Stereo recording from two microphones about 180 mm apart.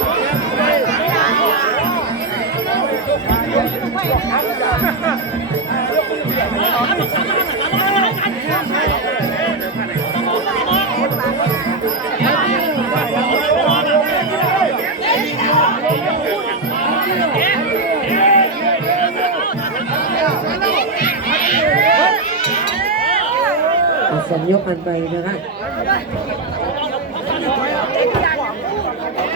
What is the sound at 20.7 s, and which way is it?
Crowd, 50° left (ahead or behind).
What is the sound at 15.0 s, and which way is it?
Chatter, 35° left (ahead or behind).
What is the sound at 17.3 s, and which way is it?
Music, 55° left (ahead or behind).